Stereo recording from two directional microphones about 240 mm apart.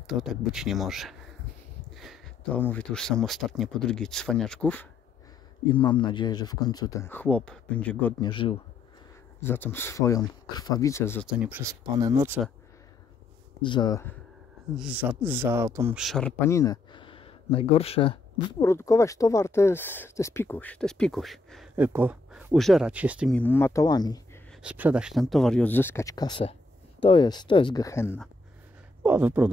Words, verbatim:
To tak być nie może. To mówię, to już są ostatnie podrygi cwaniaczków i mam nadzieję, że w końcu ten chłop będzie godnie żył za tą swoją krwawicę, za te nieprzespane noce, za, za, za tą szarpaninę. Najgorsze, wyprodukować towar to jest, to jest pikuś, to jest pikuś. Tylko użerać się z tymi matołami, sprzedać ten towar i odzyskać kasę, to jest, to jest gehenna. Bo wyprodukować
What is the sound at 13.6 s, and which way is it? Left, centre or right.
Speech, centre.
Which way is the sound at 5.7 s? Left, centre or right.
Centre.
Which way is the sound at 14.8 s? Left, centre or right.
Centre.